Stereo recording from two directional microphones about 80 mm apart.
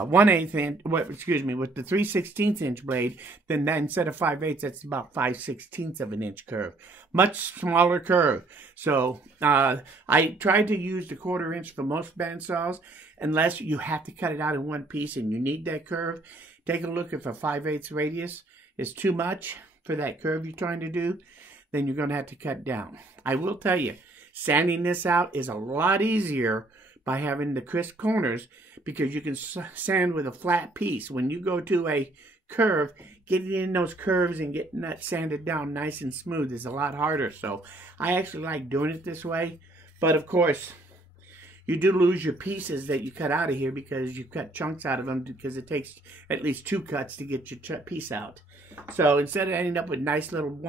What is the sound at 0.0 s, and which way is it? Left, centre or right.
Speech, right.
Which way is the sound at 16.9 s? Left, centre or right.
Right.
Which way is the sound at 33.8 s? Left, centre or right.
Right.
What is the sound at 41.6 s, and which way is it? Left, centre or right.
Speech, right.